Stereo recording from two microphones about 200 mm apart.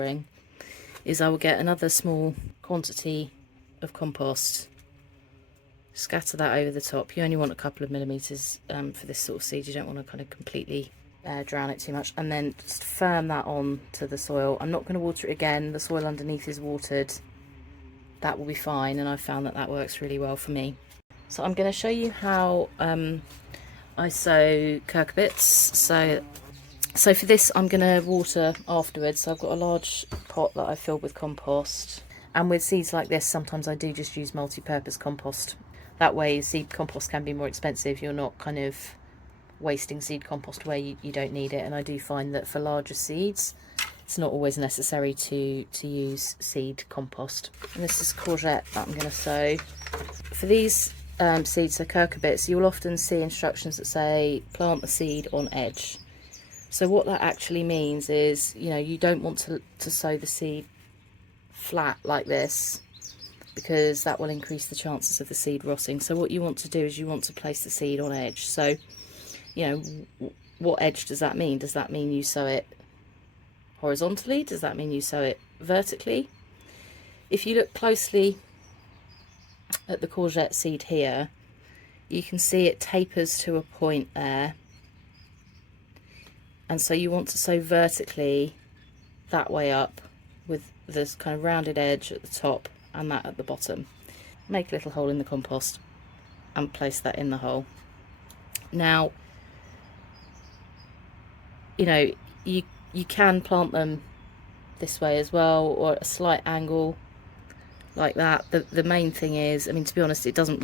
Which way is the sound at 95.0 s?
25° left (ahead or behind).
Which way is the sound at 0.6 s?
45° left (ahead or behind).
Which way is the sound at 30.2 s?
10° left (ahead or behind).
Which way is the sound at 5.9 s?
45° left (ahead or behind).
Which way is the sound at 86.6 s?
35° left (ahead or behind).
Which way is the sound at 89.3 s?
30° left (ahead or behind).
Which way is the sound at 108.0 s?
50° left (ahead or behind).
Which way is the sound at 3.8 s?
40° left (ahead or behind).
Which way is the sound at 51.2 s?
20° left (ahead or behind).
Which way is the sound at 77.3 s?
30° left (ahead or behind).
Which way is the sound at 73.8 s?
25° left (ahead or behind).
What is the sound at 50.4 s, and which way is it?
Speech, 35° left (ahead or behind).